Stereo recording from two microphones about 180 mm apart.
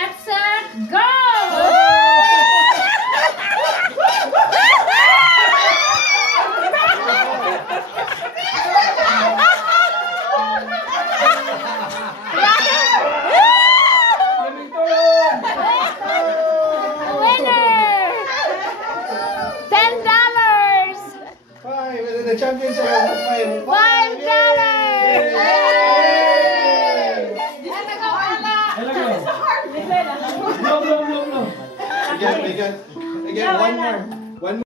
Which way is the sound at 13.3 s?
10° left (ahead or behind).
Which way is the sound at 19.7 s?
10° left (ahead or behind).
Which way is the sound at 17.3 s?
15° left (ahead or behind).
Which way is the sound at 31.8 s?
10° left (ahead or behind).